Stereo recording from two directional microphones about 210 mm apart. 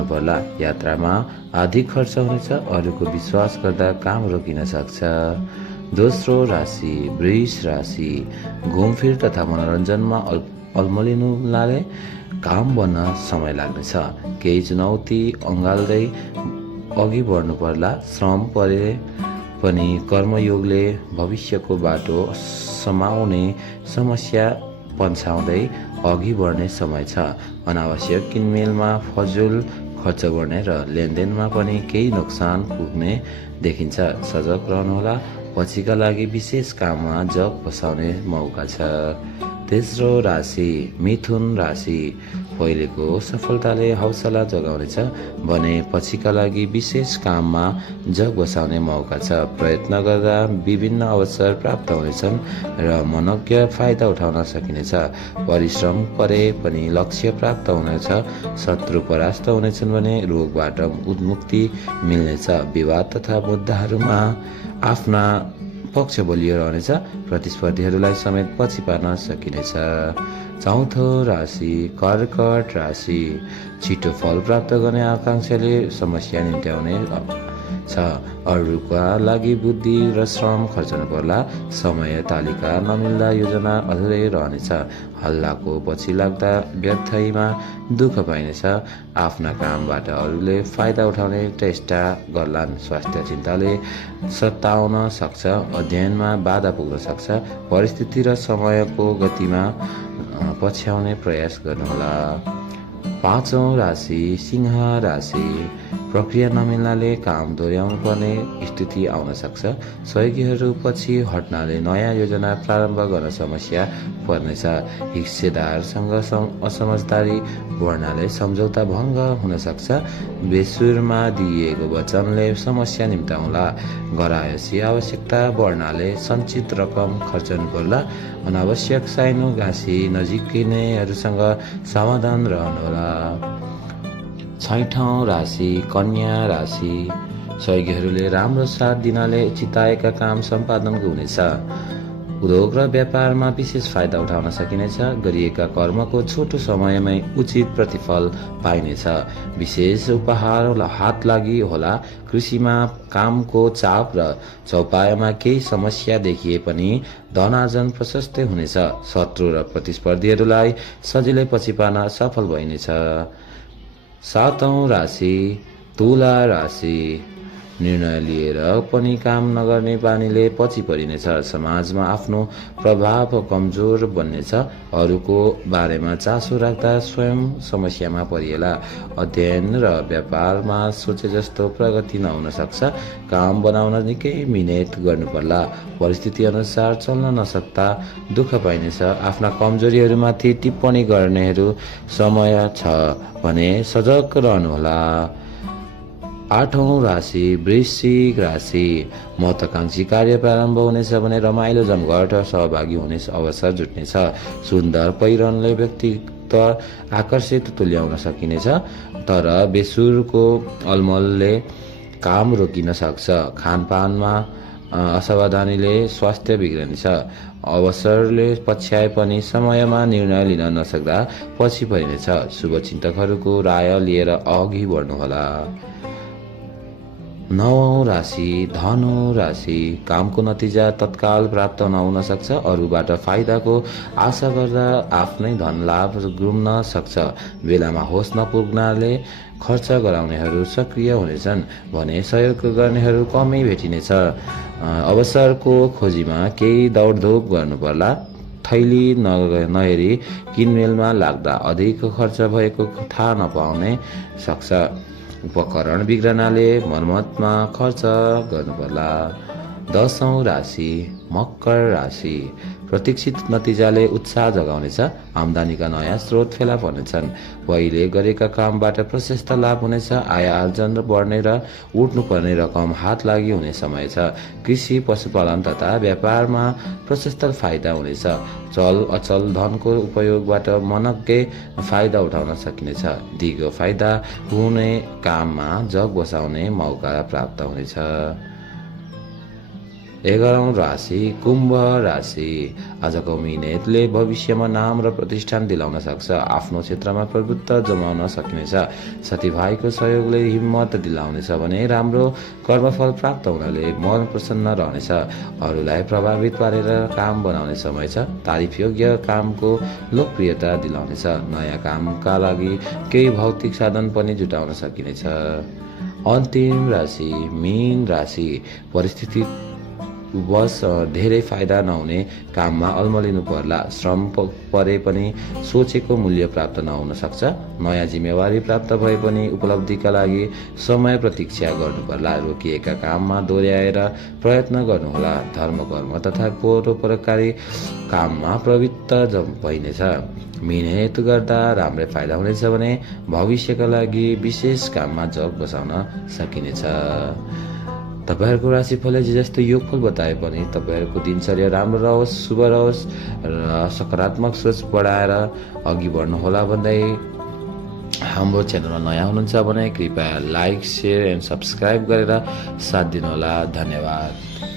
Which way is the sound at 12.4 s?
40° right (ahead or behind).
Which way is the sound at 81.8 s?
40° right (ahead or behind).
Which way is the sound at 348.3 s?
40° right (ahead or behind).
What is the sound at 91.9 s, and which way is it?
Speech, 45° right (ahead or behind).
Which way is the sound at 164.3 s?
50° right (ahead or behind).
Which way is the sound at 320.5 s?
45° right (ahead or behind).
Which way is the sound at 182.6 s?
50° right (ahead or behind).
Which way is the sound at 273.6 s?
45° right (ahead or behind).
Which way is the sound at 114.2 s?
45° right (ahead or behind).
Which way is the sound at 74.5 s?
45° right (ahead or behind).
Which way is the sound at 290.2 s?
45° right (ahead or behind).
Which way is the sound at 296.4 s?
45° right (ahead or behind).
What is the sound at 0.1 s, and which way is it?
Speech, 40° right (ahead or behind).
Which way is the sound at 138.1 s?
50° right (ahead or behind).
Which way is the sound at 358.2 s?
40° right (ahead or behind).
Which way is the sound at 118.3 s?
45° right (ahead or behind).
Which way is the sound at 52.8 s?
45° right (ahead or behind).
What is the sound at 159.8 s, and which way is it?
A man's voice, 50° right (ahead or behind).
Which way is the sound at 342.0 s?
45° right (ahead or behind).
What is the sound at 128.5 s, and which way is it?
Speech, 45° right (ahead or behind).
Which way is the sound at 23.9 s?
40° right (ahead or behind).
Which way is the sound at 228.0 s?
45° right (ahead or behind).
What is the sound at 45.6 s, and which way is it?
Speech, 40° right (ahead or behind).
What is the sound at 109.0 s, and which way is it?
Speech, 45° right (ahead or behind).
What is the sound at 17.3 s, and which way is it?
Speech, 45° right (ahead or behind).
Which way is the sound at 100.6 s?
45° right (ahead or behind).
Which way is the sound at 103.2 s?
45° right (ahead or behind).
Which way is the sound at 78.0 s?
45° right (ahead or behind).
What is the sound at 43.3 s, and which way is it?
Speech, 40° right (ahead or behind).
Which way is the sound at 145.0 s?
50° right (ahead or behind).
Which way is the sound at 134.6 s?
20° right (ahead or behind).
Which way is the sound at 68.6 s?
45° right (ahead or behind).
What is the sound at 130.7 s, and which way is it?
Speech, 45° right (ahead or behind).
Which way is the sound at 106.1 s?
45° right (ahead or behind).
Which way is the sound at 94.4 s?
45° right (ahead or behind).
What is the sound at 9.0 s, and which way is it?
Speech, 45° right (ahead or behind).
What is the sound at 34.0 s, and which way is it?
Speech, 45° right (ahead or behind).